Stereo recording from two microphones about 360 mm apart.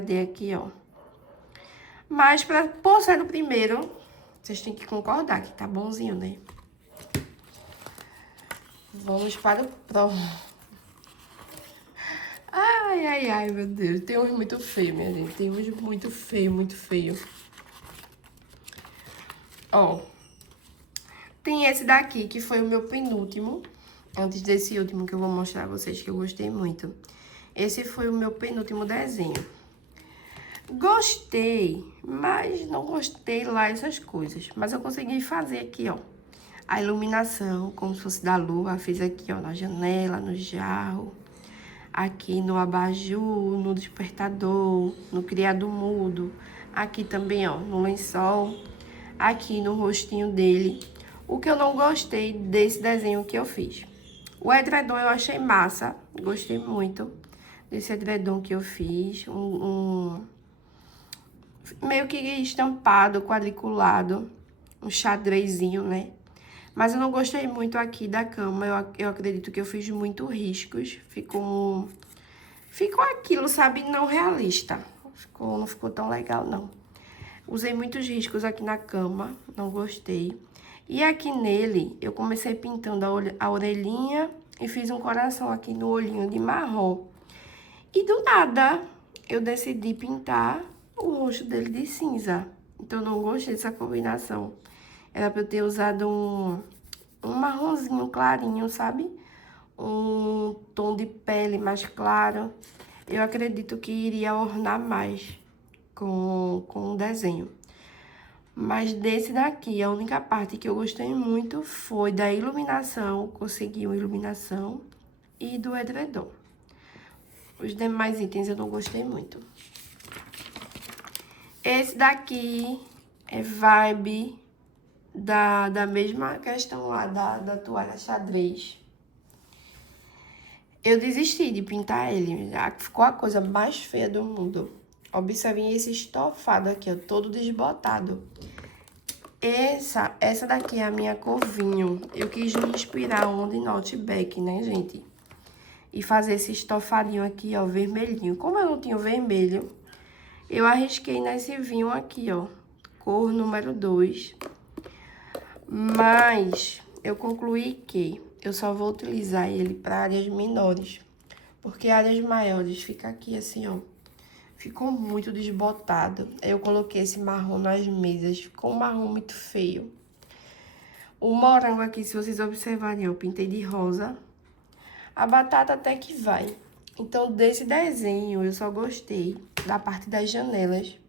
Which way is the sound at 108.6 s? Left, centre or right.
Centre.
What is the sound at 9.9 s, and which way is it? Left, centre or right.
Speech, centre.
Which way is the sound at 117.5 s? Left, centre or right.
Centre.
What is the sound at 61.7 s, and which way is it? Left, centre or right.
A woman's voice, centre.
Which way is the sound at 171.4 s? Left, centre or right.
Centre.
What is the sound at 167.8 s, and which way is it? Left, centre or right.
Speech, centre.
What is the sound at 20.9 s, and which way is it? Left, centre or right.
A woman's voice, centre.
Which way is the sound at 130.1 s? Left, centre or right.
Centre.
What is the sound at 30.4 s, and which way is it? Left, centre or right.
Speech, centre.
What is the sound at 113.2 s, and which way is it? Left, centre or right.
Speech, centre.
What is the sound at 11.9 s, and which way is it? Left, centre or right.
Speech, centre.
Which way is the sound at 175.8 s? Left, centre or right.
Centre.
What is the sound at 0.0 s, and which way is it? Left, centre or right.
A woman's voice, centre.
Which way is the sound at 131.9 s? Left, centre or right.
Centre.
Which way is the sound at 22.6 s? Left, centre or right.
Centre.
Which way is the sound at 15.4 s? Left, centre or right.
Right.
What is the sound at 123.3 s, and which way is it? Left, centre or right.
Speech, centre.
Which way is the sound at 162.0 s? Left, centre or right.
Centre.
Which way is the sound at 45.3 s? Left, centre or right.
Centre.